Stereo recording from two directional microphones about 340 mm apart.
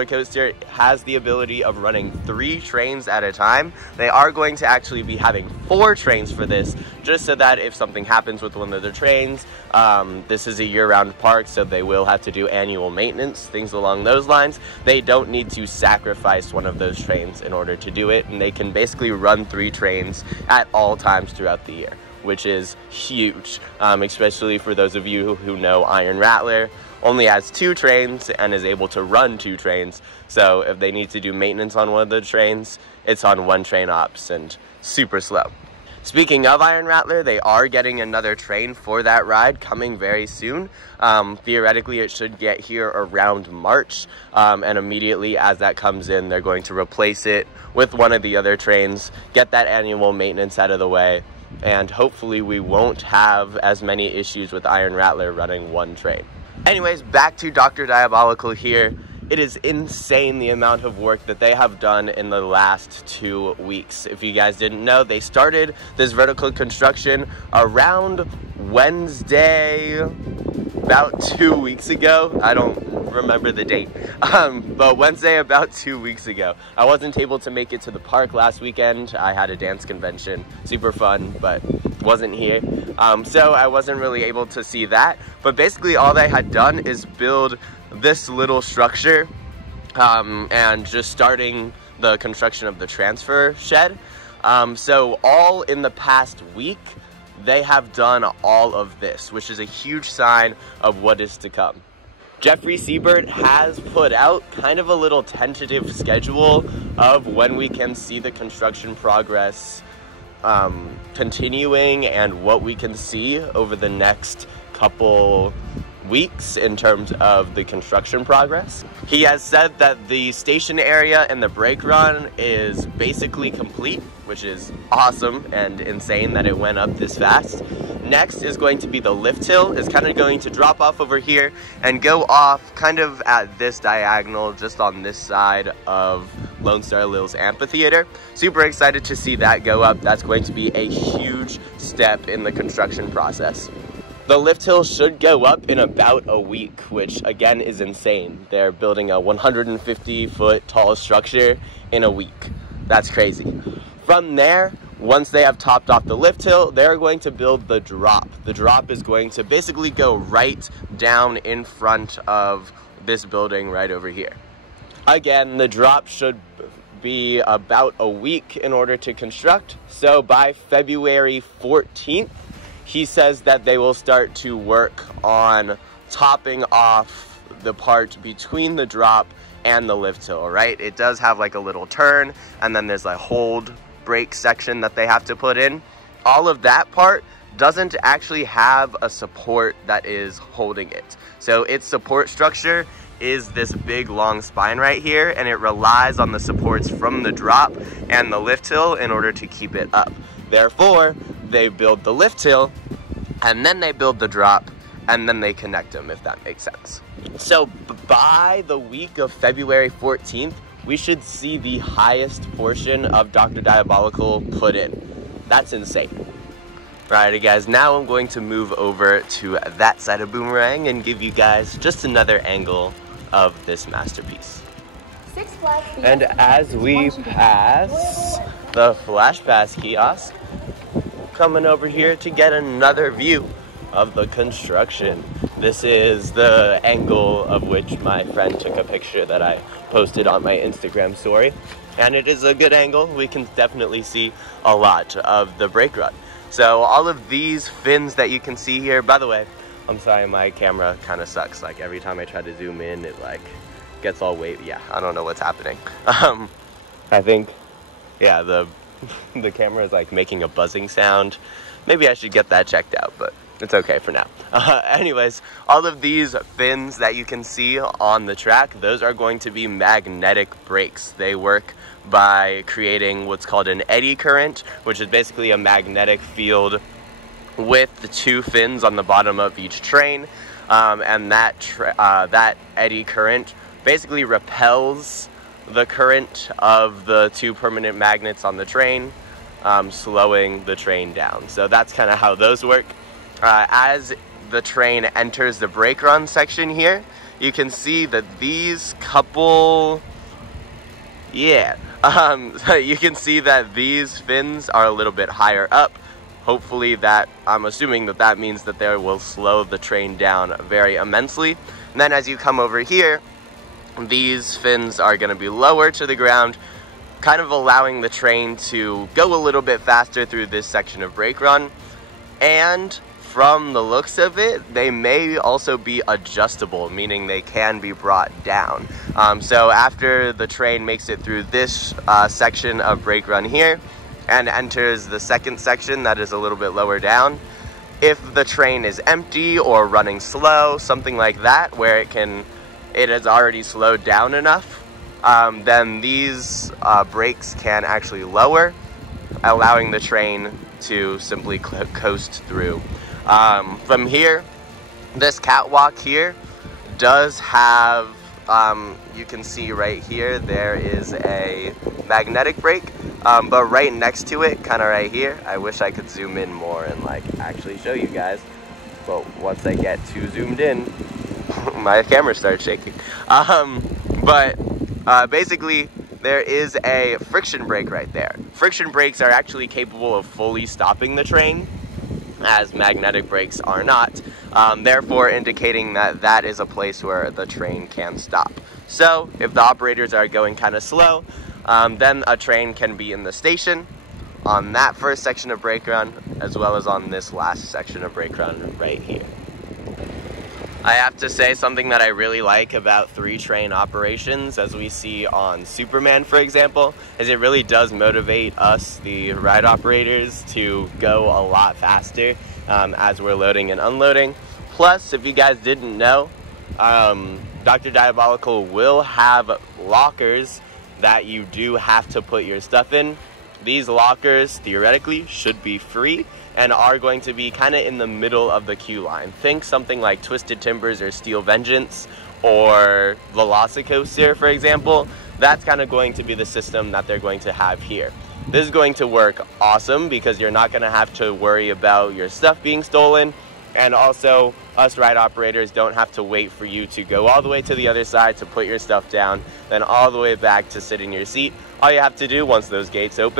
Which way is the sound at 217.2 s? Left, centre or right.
Centre.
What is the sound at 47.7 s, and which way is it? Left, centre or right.
Speech, centre.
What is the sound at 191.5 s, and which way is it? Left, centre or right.
Speech, centre.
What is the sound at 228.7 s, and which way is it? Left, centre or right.
Speech, centre.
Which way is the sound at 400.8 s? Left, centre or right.
Centre.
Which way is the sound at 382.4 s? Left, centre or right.
Centre.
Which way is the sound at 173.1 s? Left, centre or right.
Centre.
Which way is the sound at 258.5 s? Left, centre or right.
Centre.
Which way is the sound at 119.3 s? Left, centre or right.
Centre.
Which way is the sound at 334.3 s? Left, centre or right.
Centre.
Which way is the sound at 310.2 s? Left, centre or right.
Centre.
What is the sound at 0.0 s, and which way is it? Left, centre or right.
Speech, centre.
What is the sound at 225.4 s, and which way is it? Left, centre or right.
A woman's voice, right.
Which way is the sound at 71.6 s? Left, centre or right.
Centre.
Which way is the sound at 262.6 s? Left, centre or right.
Centre.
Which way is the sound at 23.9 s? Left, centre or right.
Centre.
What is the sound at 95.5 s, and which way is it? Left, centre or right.
Speech, centre.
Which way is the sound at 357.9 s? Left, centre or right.
Centre.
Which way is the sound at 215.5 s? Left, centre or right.
Centre.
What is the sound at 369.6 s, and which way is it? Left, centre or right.
Speech, centre.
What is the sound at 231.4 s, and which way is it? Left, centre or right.
A woman's voice, centre.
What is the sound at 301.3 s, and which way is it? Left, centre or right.
Speech, centre.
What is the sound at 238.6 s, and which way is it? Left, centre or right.
Speech, right.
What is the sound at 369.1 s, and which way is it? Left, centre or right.
Speech, centre.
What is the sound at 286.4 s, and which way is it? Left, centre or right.
Speech, centre.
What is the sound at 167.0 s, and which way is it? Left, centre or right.
Speech, centre.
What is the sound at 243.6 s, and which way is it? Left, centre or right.
Speech, centre.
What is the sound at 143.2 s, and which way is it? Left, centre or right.
Speech, centre.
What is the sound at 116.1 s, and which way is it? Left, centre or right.
Speech, centre.